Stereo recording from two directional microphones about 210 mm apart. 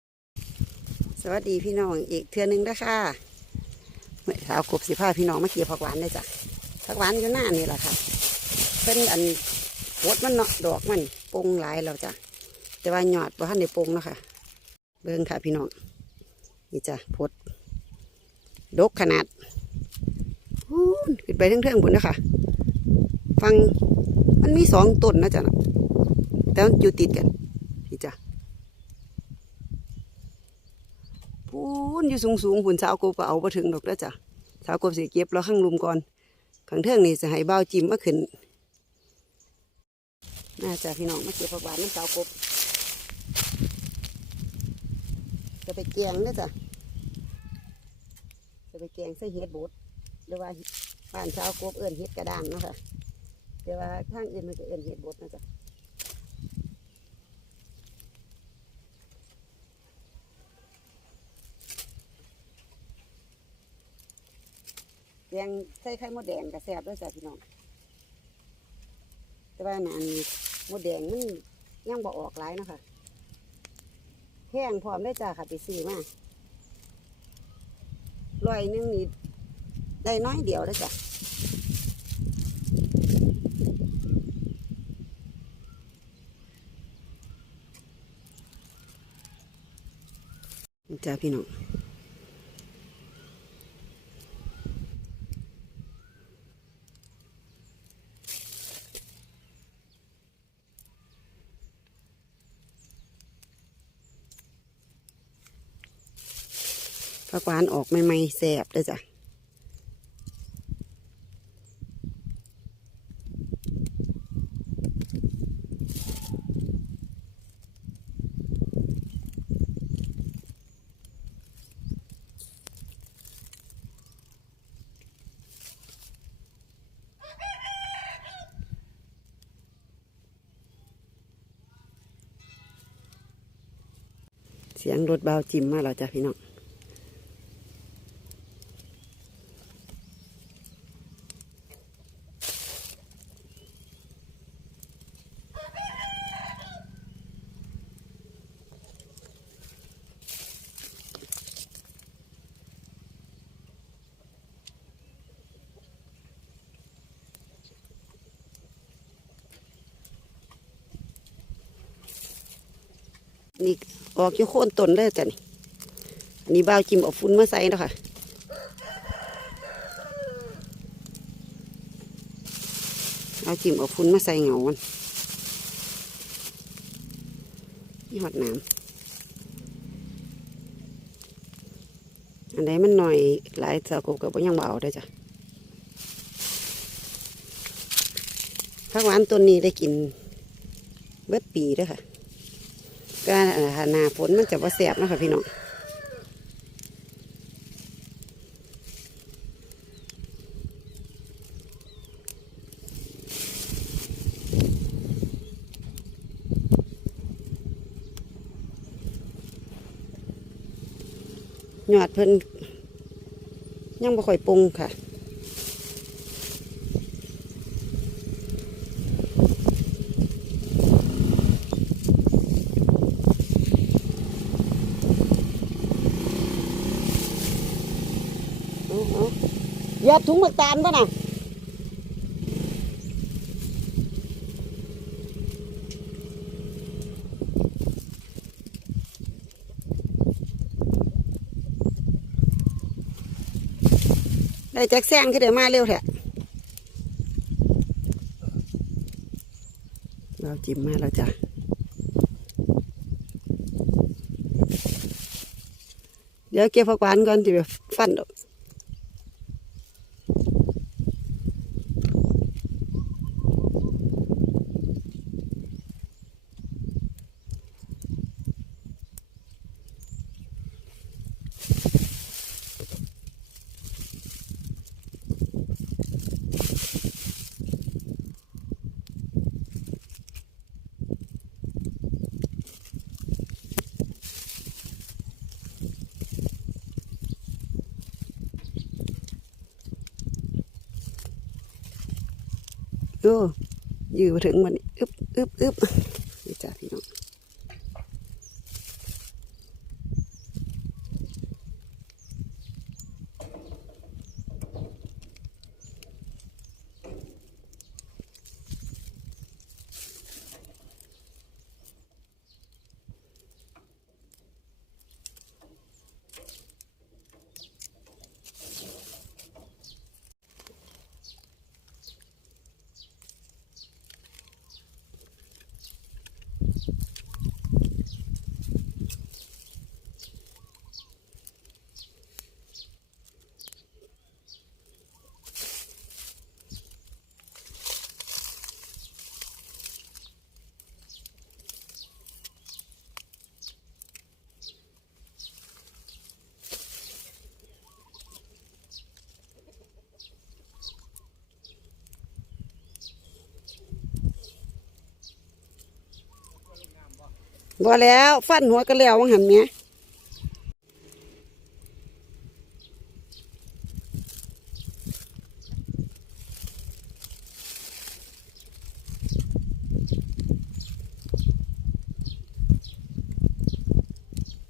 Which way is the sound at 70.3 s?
Centre (ahead or behind).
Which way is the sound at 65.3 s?
10° right (ahead or behind).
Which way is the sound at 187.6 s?
5° left (ahead or behind).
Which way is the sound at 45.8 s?
15° right (ahead or behind).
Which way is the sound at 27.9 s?
Centre (ahead or behind).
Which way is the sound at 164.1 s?
Centre (ahead or behind).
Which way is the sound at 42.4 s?
Centre (ahead or behind).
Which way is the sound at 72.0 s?
10° right (ahead or behind).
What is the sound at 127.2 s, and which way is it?
Chicken, 35° right (ahead or behind).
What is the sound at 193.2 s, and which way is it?
Speech, centre (ahead or behind).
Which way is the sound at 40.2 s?
25° right (ahead or behind).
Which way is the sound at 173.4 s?
Centre (ahead or behind).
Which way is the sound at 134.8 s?
10° left (ahead or behind).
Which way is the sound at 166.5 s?
Centre (ahead or behind).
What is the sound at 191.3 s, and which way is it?
Speech, 5° left (ahead or behind).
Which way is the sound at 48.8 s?
10° right (ahead or behind).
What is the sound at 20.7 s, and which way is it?
Speech, centre (ahead or behind).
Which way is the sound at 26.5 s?
5° right (ahead or behind).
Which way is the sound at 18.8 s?
Centre (ahead or behind).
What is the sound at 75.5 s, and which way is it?
Speech, centre (ahead or behind).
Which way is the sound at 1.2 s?
Centre (ahead or behind).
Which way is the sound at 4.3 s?
Centre (ahead or behind).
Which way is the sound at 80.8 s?
Centre (ahead or behind).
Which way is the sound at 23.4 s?
Centre (ahead or behind).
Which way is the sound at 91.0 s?
Centre (ahead or behind).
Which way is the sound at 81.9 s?
Centre (ahead or behind).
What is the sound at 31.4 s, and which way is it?
Speech, 5° right (ahead or behind).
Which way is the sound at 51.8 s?
15° right (ahead or behind).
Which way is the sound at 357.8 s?
5° left (ahead or behind).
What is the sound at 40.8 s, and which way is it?
Speech, 10° right (ahead or behind).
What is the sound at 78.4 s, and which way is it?
Speech, 10° right (ahead or behind).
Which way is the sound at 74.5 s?
10° right (ahead or behind).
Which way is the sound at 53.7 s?
15° right (ahead or behind).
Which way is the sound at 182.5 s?
5° right (ahead or behind).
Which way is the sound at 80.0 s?
15° right (ahead or behind).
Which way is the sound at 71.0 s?
Centre (ahead or behind).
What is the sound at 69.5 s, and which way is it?
Speech, 10° right (ahead or behind).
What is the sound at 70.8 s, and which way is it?
Speech, 15° right (ahead or behind).